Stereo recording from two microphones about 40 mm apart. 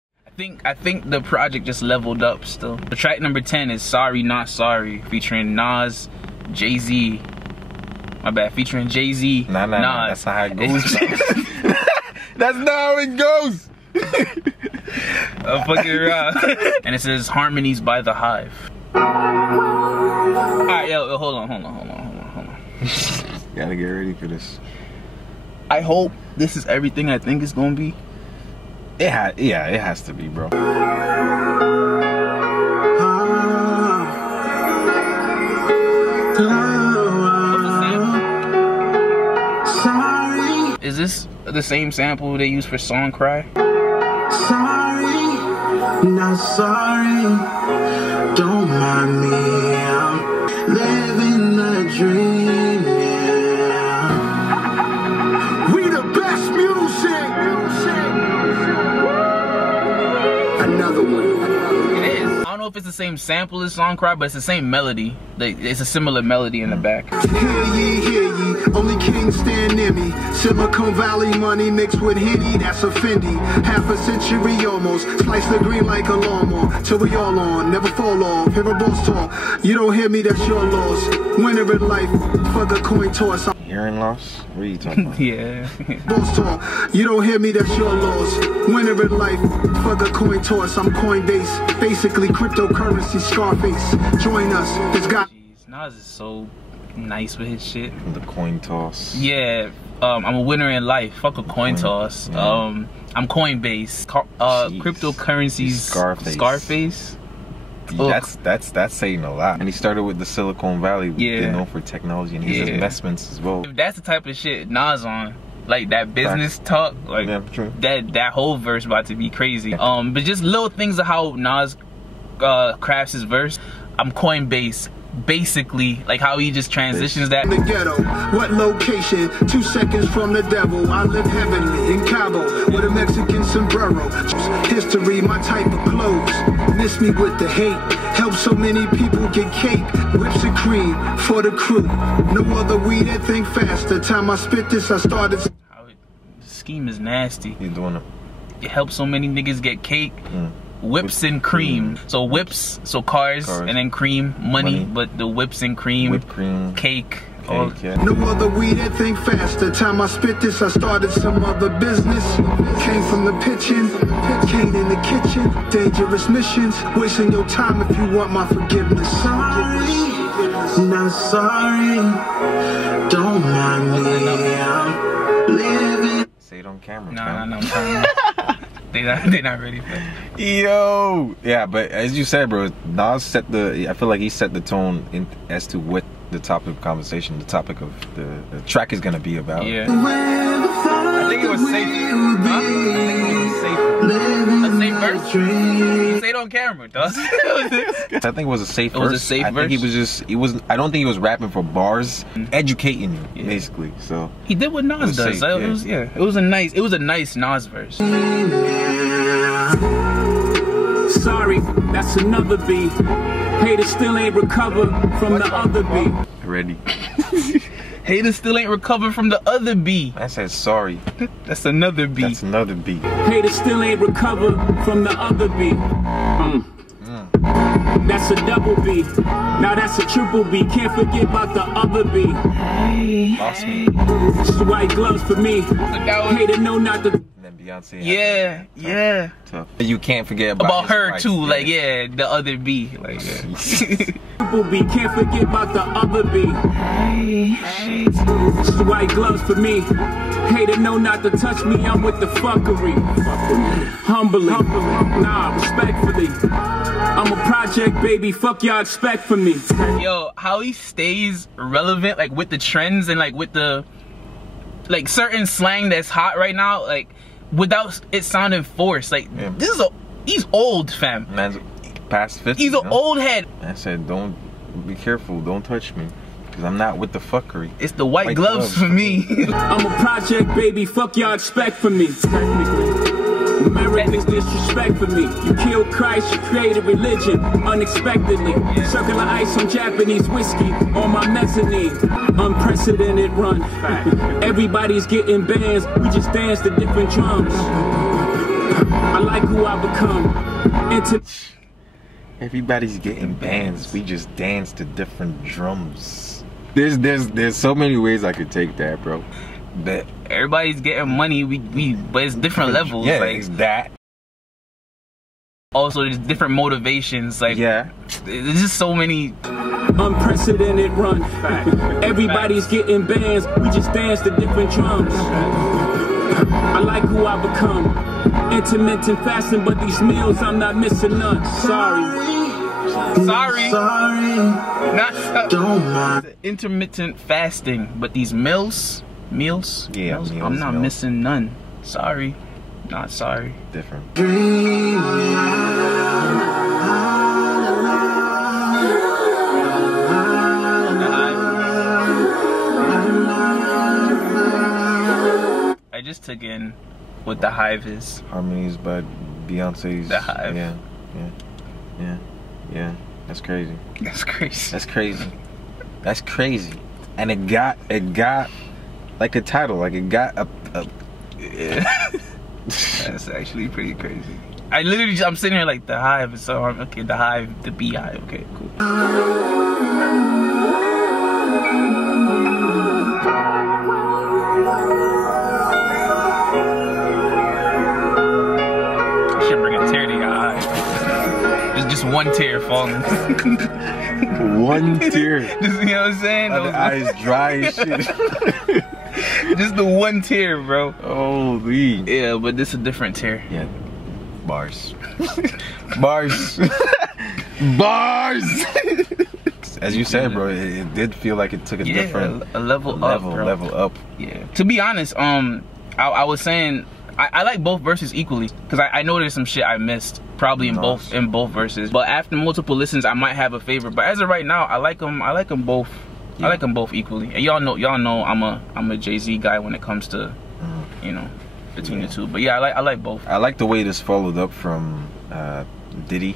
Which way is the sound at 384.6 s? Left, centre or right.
Centre.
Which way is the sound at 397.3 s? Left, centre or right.
Left.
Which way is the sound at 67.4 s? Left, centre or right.
Right.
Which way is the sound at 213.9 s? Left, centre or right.
Left.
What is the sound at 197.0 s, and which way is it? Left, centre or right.
Music, centre.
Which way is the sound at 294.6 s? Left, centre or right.
Centre.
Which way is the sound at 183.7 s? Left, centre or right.
Centre.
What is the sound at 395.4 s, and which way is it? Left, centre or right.
A man's voice, centre.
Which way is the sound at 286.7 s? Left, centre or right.
Centre.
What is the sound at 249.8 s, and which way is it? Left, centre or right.
Speech, centre.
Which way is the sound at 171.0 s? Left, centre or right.
Left.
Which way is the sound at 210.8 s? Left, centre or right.
Left.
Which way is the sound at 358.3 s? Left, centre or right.
Centre.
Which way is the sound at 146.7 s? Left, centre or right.
Left.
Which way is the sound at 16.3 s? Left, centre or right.
Centre.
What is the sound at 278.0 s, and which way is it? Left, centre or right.
A man's voice, centre.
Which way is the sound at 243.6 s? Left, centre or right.
Centre.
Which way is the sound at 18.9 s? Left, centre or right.
Centre.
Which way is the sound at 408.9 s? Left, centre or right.
Centre.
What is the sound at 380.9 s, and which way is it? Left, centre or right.
Music, left.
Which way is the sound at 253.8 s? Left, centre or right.
Left.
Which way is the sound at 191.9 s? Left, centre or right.
Left.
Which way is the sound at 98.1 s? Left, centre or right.
Centre.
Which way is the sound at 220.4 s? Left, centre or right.
Centre.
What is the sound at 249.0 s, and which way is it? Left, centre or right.
Speech, left.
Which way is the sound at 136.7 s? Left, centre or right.
Left.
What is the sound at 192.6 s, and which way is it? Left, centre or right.
Music, left.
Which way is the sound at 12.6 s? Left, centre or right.
Centre.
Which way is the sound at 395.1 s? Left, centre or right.
Centre.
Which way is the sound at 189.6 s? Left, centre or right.
Centre.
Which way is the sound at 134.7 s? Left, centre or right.
Right.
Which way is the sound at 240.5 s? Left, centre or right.
Centre.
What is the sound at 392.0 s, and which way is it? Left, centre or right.
Speech, centre.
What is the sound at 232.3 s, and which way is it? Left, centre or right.
Speech, centre.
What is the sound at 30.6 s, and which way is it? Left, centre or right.
Speech, centre.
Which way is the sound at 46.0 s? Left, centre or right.
Right.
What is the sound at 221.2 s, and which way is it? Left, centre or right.
Speech, left.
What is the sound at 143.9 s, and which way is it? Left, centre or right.
Music, left.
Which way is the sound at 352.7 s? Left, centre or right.
Left.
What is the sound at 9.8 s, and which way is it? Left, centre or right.
Speech, centre.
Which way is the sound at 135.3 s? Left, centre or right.
Centre.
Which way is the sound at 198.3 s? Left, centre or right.
Centre.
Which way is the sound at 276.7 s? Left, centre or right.
Centre.